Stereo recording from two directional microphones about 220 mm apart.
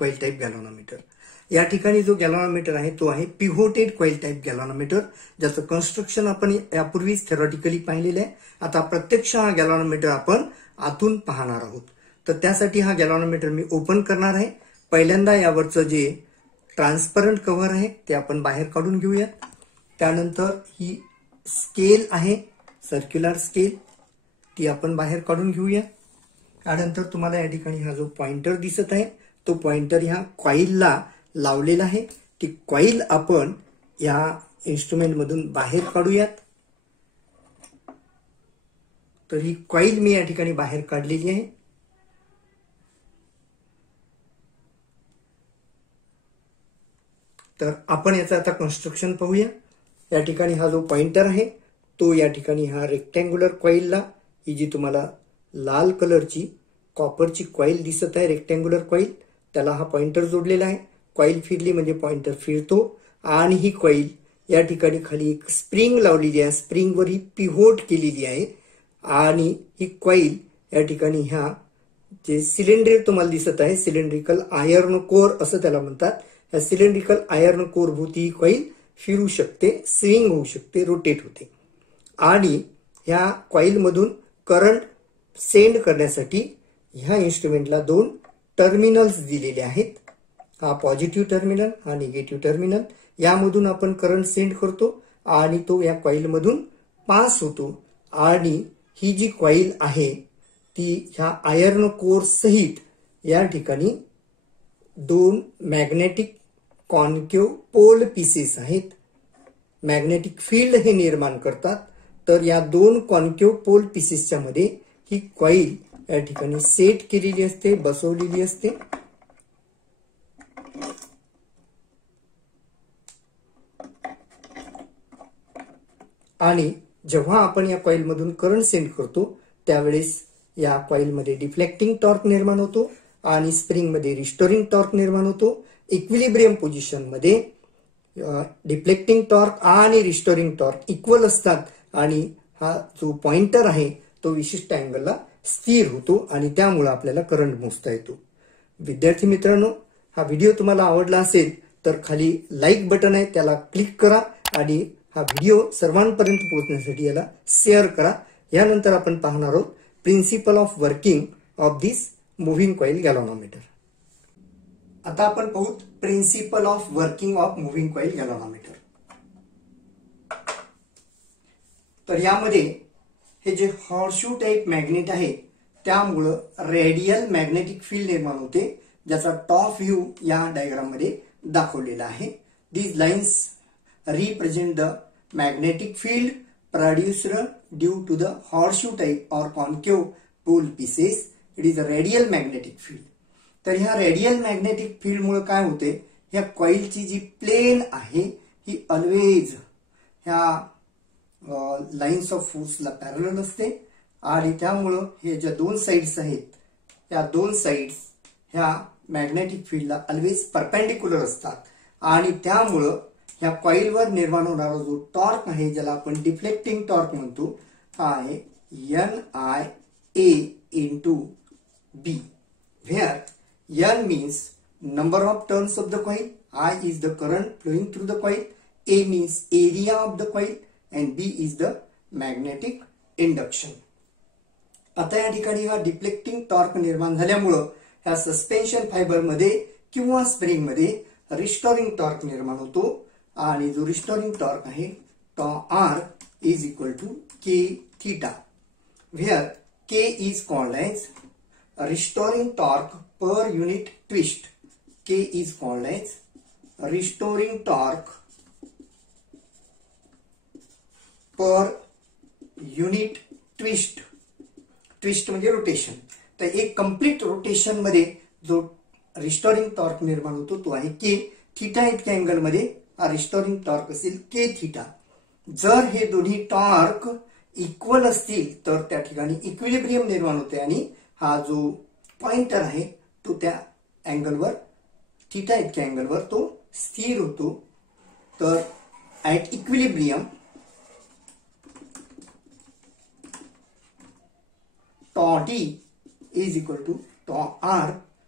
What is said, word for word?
Coil type galvanometer. या ठिकाणी जो गॅल्व्हनोमीटर आहे तो आहे पिव्होटेड कॉइल टाइप गॅल्व्हनोमीटर, ज्याचं कन्स्ट्रक्शन आपण यापूर्वीच थेरॉटिकली पाहिलेलं आहे. आता प्रत्यक्ष हा गॅल्व्हनोमीटर आपण आतून पाहणार आहोत. तर त्यासाठी हा गॅल्व्हनोमीटर मी ओपन करणार आहे. पहिल्यांदा यावरचं जे ट्रान्सपरंट कव्हर आहे ते आपण बाहेर काढून घेऊयात. त्यानंतर ही स्केल आहे, सर्क्युलर स्केल, ती आपण बाहेर काढून घेऊया. त्यानंतर तुम्हाला या ठिकाणी हा जो पॉइंटर दिसत आहे तो पॉइंटर ह्या कॉइलला लावलेला आहे. ती कॉइल आपण या इन्स्ट्रुमेंट मधून बाहेर काढूयात. तर ही कॉइल मी या ठिकाणी बाहेर काढलेली आहे. तर आपण याचं आता कन्स्ट्रक्शन पाहूया. या ठिकाणी हा जो पॉइंटर आहे तो या ठिकाणी हा रेक्टँग्युलर कॉइलला, ही जी तुम्हाला लाल कलरची कॉपरची कॉइल दिसत आहे रेक्टँग्युलर कॉइल, त्याला हा पॉइंटर जोडलेला आहे. कॉइल फिरली म्हणजे पॉइंटर फिरतो आणि ही कॉइल या ठिकाणी खाली एक स्प्रिंग लावलेली आहे, स्प्रिंगवर ही पिव्होट केलेली आहे आणि ही कॉइल या ठिकाणी ह्या जे सिलेंडर तुम्हाला दिसत आहे सिलेंड्रिकल आयर्न कोर असं त्याला म्हणतात, या सिलेंड्रिकल आयर्न कोर भोवती ही कॉइल फिरू शकते, स्विंग होऊ शकते, रोटेट होते. आणि ह्या कॉइल मधून करंट सेंड करण्यासाठी ह्या इन्स्ट्रुमेंटला दोन टर्मिनल्स दिलेले आहेत. हा पॉझिटिव्ह टर्मिनल, हा निगेटिव्ह टर्मिनल. यामधून आपण करंट सेंड करतो आणि तो या कॉइल मधून पास होतो आणि ही जी कॉइल आहे ती ह्या आयर्न कोर सहित या ठिकाणी दोन मॅग्नेटिक कॉन्केव्ह पोल पीसेस आहेत. मॅग्नेटिक फील्ड हे निर्माण करतात. तर या दोन कॉन्केव्ह पोल पीसेसच्या मध्ये ही कॉइल या ठिकाणी सेट केलेली असते, बसवलेली असते. आणि जेव्हा आपण या कॉइल मधून करंट सेंड करतो त्यावेळेस या कॉइल मध्ये डिफ्लेक्टिंग टॉर्क निर्माण होतो आणि स्प्रिंग मध्ये रिस्टोरिंग टॉर्क निर्माण होतो. इक्विलिब्रियम पोझिशन मध्ये डिफ्लेक्टिंग टॉर्क आणि रिस्टोरिंग टॉर्क इक्वल असतात आणि हा जो पॉइंटर आहे तो विशिष्ट अँगलला स्थिर होतो आणि त्यामुळे आपल्याला करंट मोजता येतो. विद्यार्थी मित्रांनो, हा व्हिडिओ तुम्हाला आवडला असेल तर खाली लाईक बटन आहे त्याला क्लिक करा आणि हा व्हिडिओ सर्वांपर्यंत पोहोचण्यासाठी याला शेअर करा. यानंतर आपण पाहणार आहोत principle of working of this moving coil galvanometer. आता आपण पाहू principle of working of moving coil galvanometer. तर यामध्ये हे जे हॉर्सशू टाइप मॅग्नेट आहे त्यामुळं रेडियल मॅग्नेटिक फील्ड निर्माण होते, ज्याचा टॉप व्ह्यू या डायग्राम मध्ये दाखवलेला आहे. These lines represent the magnetic field produced due to the horseshoe type or concave pole pieces. It is a radial magnetic field. तर ह्या रेडियल मॅग्नेटिक फील्ड मुळे काय होते, ह्या कॉइलची जी प्लेन आहे ही ऑलवेज ह्या लाइन्स ऑफ फोर्सला पॅरलल असते आणि त्यामुळे हे ज्या दोन साइड्स आहेत या दोन साइड्स ह्या मॅग्नेटिक फील्डला ऑलवेज परपेंडिक्युलर असतात आणि त्यामुळे ह्या कॉइलवर निर्माण होणारा जो टॉर्क आहे ज्याला आपण डिफ्लेक्टिंग टॉर्क म्हणतो हा आहे N I A into B, where N means number of turns of the coil, I is the current flowing through the coil, A means area of the coil and B is the magnetic induction. आता या ठिकाणी हा deflecting torque निर्माण झाल्यामुळं ह्या suspension fibre मध्ये किंवा spring मध्ये रिस्टोरिंग टॉर्क निर्माण होतो आणि जो रिस्टोरिंग टॉर्क आहे टॉ आर इज इक्वल टू के थीटा, व्हेअर के is called as restoring torque per unit twist. के is called as restoring torque per unit twist. Twist म्हणजे रोटेशन. तर एक कंप्लीट रोटेशन मध्ये जो रिस्टोरिंग टॉर्क निर्माण होतो तो आहे के थीटा इतक्या अँगल मध्ये रिस्टोरिंग टॉर्क असेल के थीटा. जर हे दोन्ही टॉर्क इक्वल असतील तर त्या ठिकाणी इक्विलिब्रियम निर्माण होते आणि हा जो पॉइंटर आहे तो त्या अँगलवर थीटा इतक्या अँगलवर तो स्थिर होतो. तर at equilibrium toe D is equal to toe are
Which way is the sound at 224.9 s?
20° right (ahead or behind).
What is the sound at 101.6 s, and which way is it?
Speech, 20° right (ahead or behind).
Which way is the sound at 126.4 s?
25° right (ahead or behind).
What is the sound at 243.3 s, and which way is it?
Speech, 20° right (ahead or behind).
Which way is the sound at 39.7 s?
30° right (ahead or behind).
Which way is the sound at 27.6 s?
35° right (ahead or behind).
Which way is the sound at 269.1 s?
20° right (ahead or behind).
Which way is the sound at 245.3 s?
20° right (ahead or behind).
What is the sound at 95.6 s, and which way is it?
Speech, 25° right (ahead or behind).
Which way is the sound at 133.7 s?
20° right (ahead or behind).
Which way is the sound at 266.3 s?
25° right (ahead or behind).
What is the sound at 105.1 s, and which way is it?
Speech, 25° right (ahead or behind).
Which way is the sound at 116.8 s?
20° right (ahead or behind).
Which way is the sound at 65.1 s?
50° right (ahead or behind).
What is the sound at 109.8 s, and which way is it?
Speech, 25° right (ahead or behind).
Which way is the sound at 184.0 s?
20° right (ahead or behind).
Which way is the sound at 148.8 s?
25° right (ahead or behind).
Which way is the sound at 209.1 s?
20° right (ahead or behind).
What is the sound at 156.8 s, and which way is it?
Speech, 30° right (ahead or behind).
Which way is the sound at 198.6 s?
20° right (ahead or behind).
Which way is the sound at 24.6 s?
25° right (ahead or behind).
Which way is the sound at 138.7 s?
25° right (ahead or behind).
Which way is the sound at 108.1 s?
25° right (ahead or behind).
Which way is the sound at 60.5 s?
50° right (ahead or behind).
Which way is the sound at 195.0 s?
20° right (ahead or behind).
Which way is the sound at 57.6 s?
50° right (ahead or behind).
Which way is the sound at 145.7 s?
25° right (ahead or behind).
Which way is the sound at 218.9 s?
25° right (ahead or behind).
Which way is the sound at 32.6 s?
35° right (ahead or behind).